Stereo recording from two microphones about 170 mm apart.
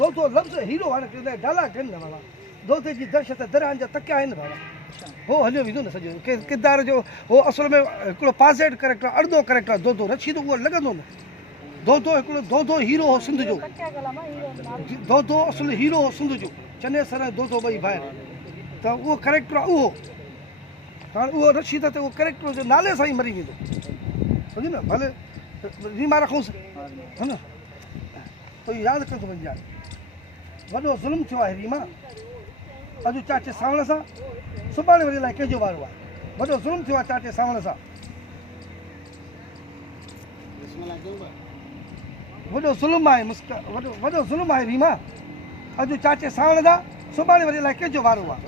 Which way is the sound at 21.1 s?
75° left (ahead or behind).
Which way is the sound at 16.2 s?
70° left (ahead or behind).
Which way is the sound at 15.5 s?
80° left.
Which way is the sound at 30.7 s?
50° left (ahead or behind).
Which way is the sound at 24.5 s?
85° left.